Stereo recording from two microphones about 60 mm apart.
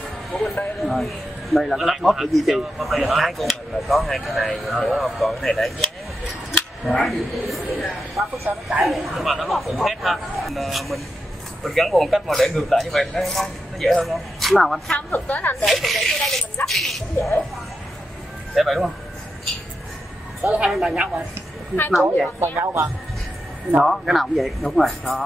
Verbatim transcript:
Rồi. Đây là cái lắp mốt để duy trì. Hôm nay nói của mình là có hai cái này, nữa không còn cái này đã giá. ba phút sau nó chạy nhưng mà nó không phụ hết ha. Mình mình gắn một cách mà để ngược lại như vậy nó nó dễ hơn không? Đúng nào anh? Không, thực tế anh để mình để vô đây thì mình lắp cũng dễ. Để vậy đúng không? Đó là hai bên bằng nhau mà. Hai nào cũng vậy, bằng nhau mà. Đó, cái nào cũng vậy, đúng rồi. Đó.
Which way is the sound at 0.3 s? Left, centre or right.
Centre.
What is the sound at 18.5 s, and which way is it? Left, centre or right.
Speech, centre.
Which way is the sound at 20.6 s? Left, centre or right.
Centre.